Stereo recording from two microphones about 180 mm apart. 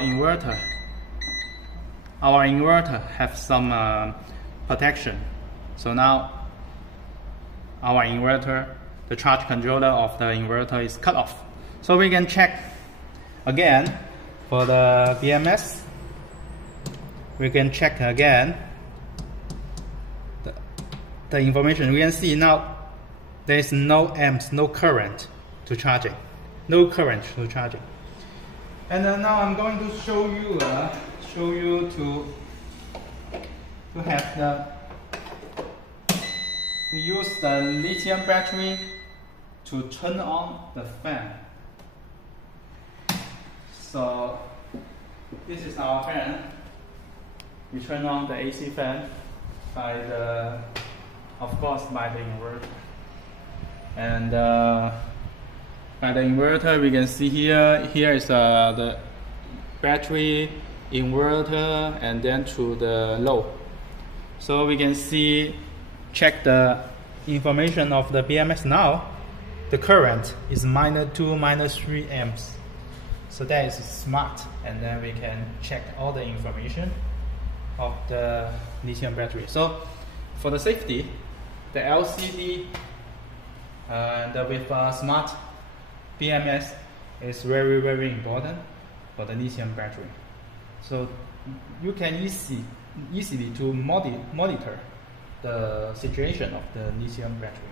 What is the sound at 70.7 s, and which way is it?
Speech, 50° right (ahead or behind).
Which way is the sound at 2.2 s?
80° right.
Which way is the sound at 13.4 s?
45° right (ahead or behind).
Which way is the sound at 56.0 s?
75° right (ahead or behind).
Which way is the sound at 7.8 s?
70° right (ahead or behind).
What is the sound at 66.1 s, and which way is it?
A man's voice, 55° right (ahead or behind).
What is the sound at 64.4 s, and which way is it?
Speech, 40° right (ahead or behind).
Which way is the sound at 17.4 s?
55° right (ahead or behind).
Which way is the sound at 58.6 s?
35° right (ahead or behind).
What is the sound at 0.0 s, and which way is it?
Speech, 75° right (ahead or behind).